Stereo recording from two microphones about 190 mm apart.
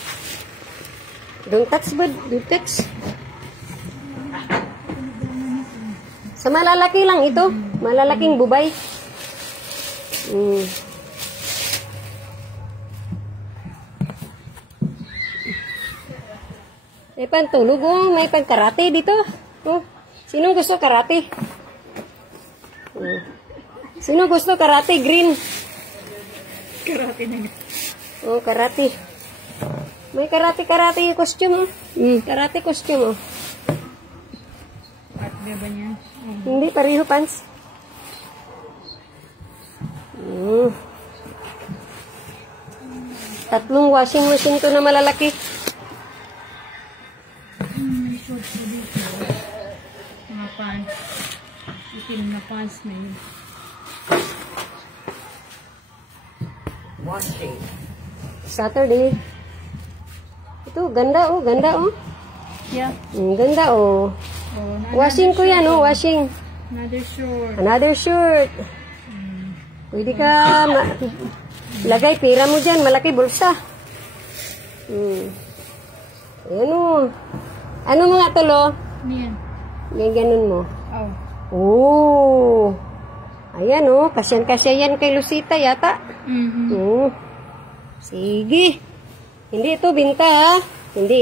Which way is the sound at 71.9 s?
10° right (ahead or behind).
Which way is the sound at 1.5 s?
15° right (ahead or behind).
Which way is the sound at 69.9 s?
15° right (ahead or behind).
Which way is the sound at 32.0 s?
45° right (ahead or behind).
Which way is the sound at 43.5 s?
20° right (ahead or behind).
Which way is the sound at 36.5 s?
25° right (ahead or behind).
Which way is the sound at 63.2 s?
20° right (ahead or behind).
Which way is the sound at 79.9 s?
25° right (ahead or behind).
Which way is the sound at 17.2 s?
30° right (ahead or behind).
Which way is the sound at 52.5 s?
70° right (ahead or behind).